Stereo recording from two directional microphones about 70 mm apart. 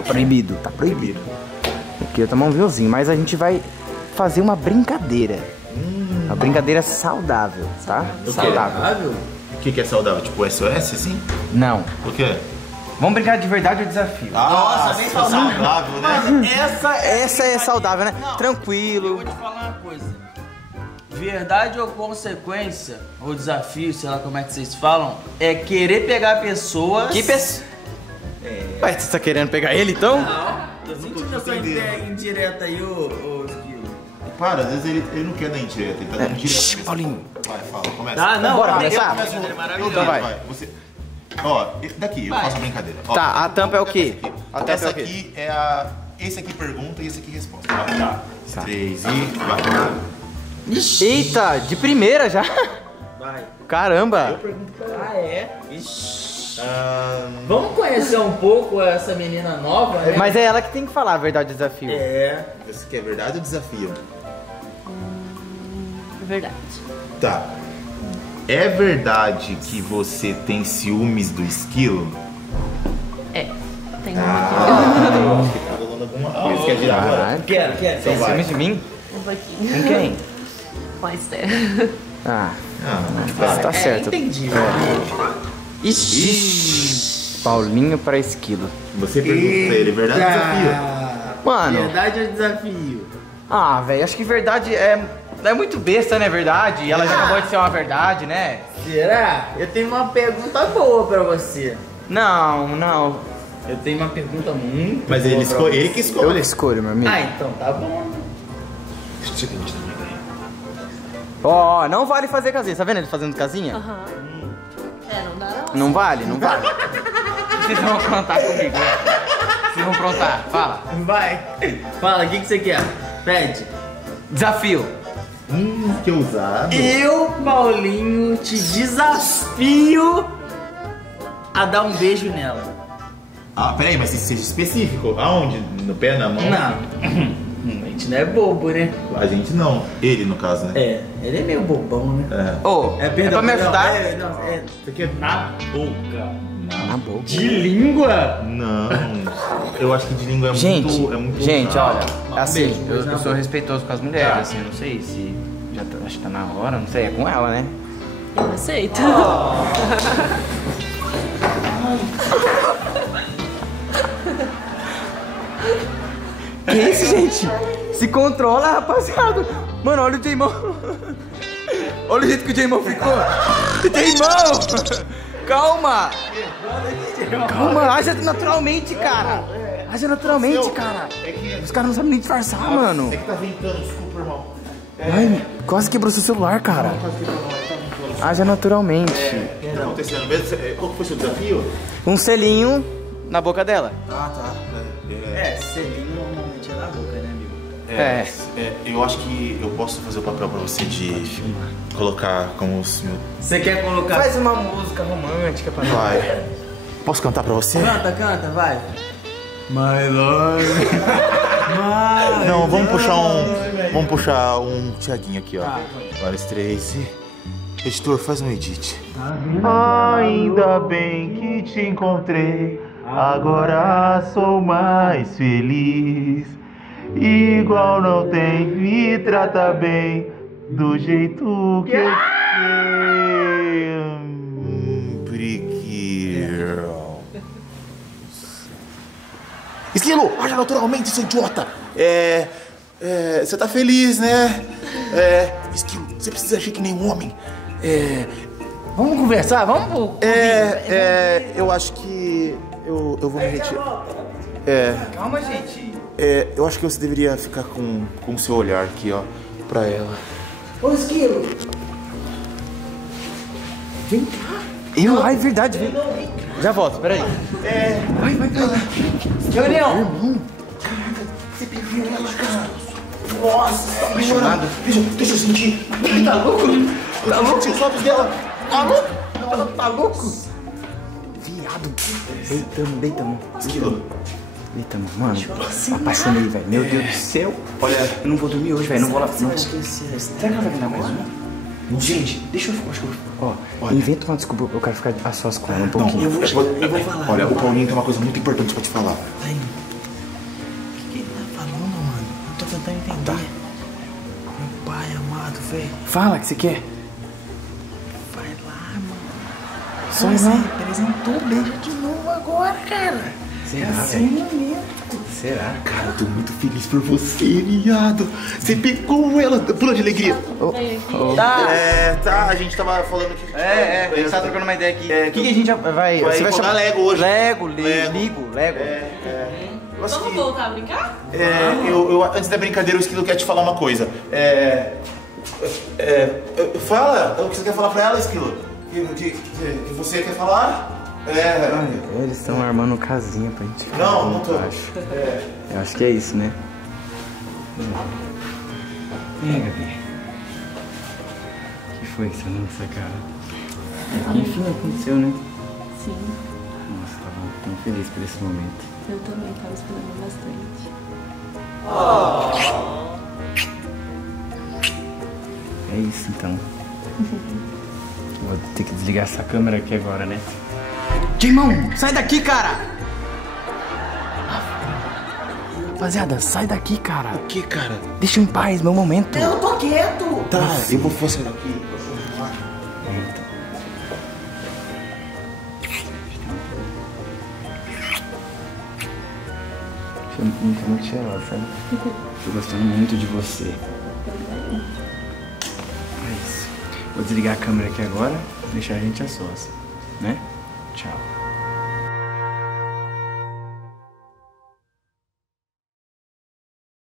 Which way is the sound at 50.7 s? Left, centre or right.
Centre.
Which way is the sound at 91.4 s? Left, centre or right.
Centre.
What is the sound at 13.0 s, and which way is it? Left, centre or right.
Speech, centre.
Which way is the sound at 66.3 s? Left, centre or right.
Centre.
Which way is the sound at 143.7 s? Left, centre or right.
Centre.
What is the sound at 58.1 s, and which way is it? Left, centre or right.
Speech, left.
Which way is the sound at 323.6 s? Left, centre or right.
Centre.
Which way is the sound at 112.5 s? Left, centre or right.
Centre.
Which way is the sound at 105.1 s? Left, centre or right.
Centre.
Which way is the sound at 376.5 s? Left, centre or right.
Right.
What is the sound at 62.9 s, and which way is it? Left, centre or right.
Speech, left.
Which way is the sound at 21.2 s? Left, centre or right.
Centre.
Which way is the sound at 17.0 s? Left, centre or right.
Left.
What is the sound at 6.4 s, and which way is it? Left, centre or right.
Speech, left.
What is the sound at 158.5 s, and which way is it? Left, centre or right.
A woman's voice, centre.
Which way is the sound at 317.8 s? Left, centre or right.
Centre.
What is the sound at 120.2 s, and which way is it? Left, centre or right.
Speech, centre.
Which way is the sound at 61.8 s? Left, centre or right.
Left.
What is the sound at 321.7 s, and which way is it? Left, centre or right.
Music, left.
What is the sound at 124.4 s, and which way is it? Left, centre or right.
Speech, centre.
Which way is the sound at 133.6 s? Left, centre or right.
Left.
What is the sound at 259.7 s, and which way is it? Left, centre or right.
Speech, centre.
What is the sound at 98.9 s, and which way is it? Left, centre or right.
Speech, centre.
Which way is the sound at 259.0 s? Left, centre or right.
Centre.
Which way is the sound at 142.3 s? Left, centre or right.
Centre.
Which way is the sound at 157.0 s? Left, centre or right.
Right.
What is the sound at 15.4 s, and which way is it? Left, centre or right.
Speech, left.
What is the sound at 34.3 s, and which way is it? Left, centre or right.
Speech, centre.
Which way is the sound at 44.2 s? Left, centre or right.
Centre.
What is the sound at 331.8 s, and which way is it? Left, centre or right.
A man's voice, centre.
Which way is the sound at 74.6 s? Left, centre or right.
Centre.